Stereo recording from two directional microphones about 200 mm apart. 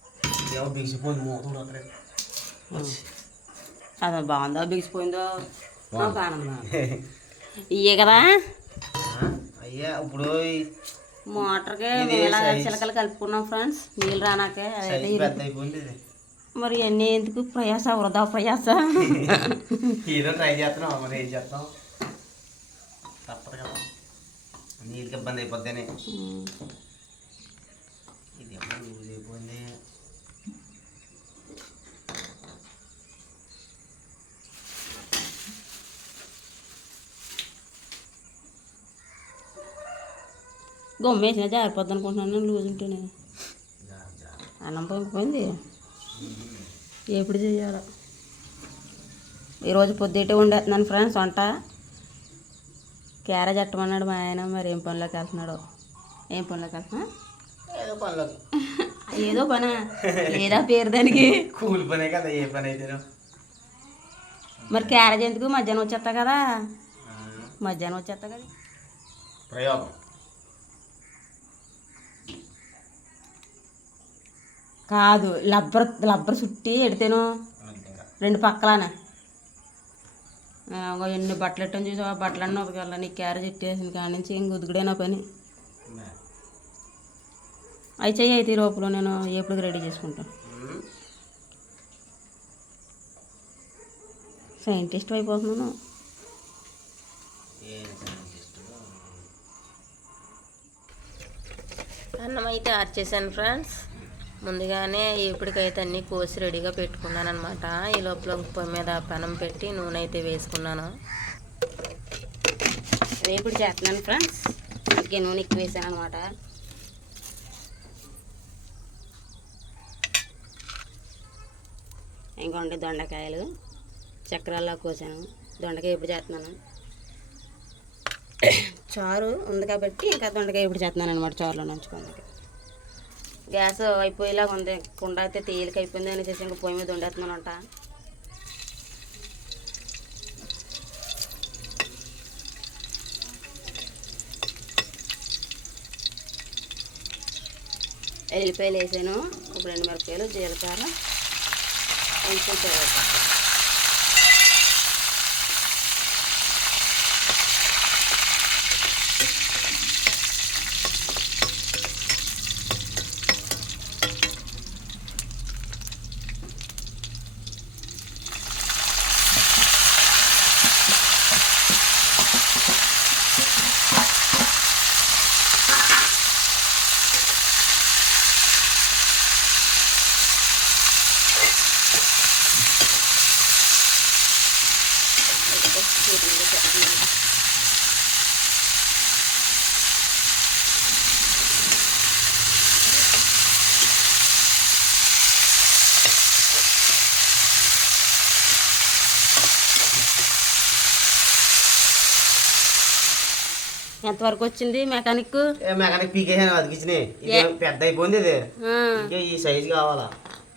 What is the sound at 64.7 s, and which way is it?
Speech, 5° left (ahead or behind).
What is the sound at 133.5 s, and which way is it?
Speech, 45° right (ahead or behind).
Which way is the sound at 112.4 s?
40° right (ahead or behind).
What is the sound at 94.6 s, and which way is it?
A woman's voice, 15° left (ahead or behind).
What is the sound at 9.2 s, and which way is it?
Clink, 15° left (ahead or behind).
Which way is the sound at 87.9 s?
5° left (ahead or behind).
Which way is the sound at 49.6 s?
15° left (ahead or behind).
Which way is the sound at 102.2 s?
15° right (ahead or behind).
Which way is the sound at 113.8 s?
40° right (ahead or behind).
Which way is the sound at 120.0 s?
Centre (ahead or behind).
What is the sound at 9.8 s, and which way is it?
A woman's voice, 10° left (ahead or behind).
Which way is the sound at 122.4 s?
40° right (ahead or behind).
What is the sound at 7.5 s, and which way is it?
Speech, 30° left (ahead or behind).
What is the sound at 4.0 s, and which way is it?
A woman's voice, 5° left (ahead or behind).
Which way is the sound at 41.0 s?
25° left (ahead or behind).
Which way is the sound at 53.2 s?
15° left (ahead or behind).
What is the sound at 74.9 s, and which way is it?
Speech, 15° left (ahead or behind).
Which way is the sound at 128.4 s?
45° right (ahead or behind).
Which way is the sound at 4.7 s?
10° right (ahead or behind).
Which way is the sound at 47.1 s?
50° left (ahead or behind).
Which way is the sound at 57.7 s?
Centre (ahead or behind).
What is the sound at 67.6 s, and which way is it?
Speech, 5° left (ahead or behind).